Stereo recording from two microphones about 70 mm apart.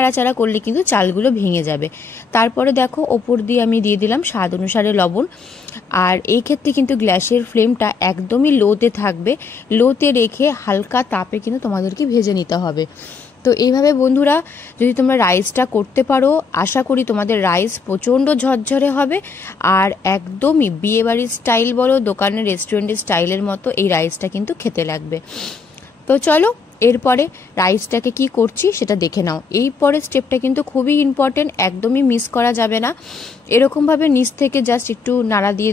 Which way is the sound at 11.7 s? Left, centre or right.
Left.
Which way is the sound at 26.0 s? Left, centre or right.
Left.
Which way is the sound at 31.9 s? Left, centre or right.
Left.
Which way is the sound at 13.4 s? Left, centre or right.
Left.